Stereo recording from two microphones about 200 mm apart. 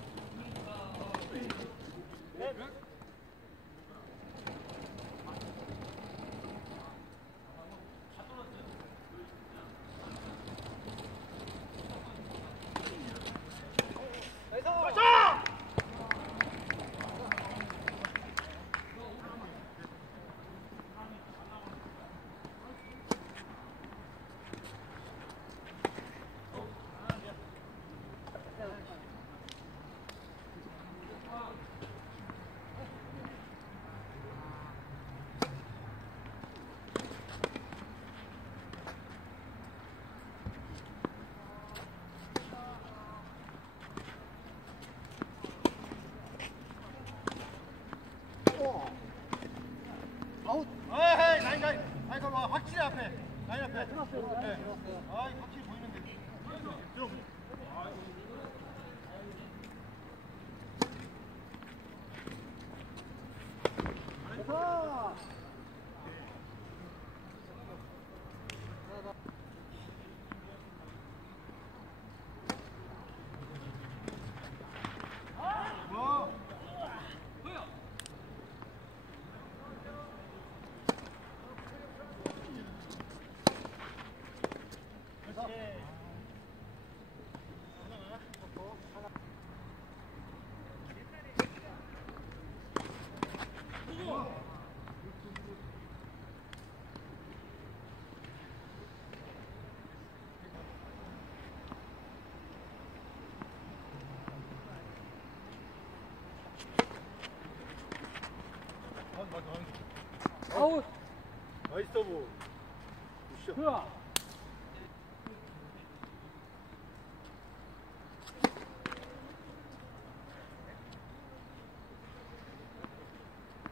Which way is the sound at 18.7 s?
20° left (ahead or behind).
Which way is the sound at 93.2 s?
Centre (ahead or behind).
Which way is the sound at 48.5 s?
15° left (ahead or behind).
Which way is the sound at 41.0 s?
5° left (ahead or behind).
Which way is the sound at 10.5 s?
25° right (ahead or behind).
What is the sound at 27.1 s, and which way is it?
Basketball bounce, centre (ahead or behind).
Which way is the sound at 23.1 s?
20° right (ahead or behind).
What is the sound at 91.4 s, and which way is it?
Basketball bounce, 15° left (ahead or behind).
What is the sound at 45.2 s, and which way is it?
Run, 20° left (ahead or behind).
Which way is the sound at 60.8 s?
15° right (ahead or behind).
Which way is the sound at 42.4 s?
20° left (ahead or behind).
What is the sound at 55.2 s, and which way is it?
Vehicle, centre (ahead or behind).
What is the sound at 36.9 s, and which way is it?
Run, 5° right (ahead or behind).